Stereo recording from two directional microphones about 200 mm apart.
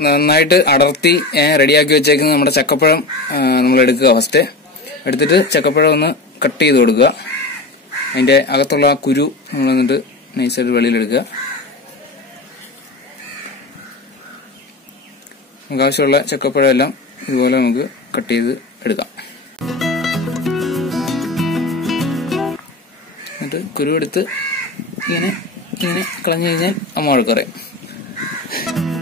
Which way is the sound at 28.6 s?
Centre (ahead or behind).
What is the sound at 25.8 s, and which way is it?
Speech, 50° left (ahead or behind).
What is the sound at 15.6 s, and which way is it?
Speech, 55° left (ahead or behind).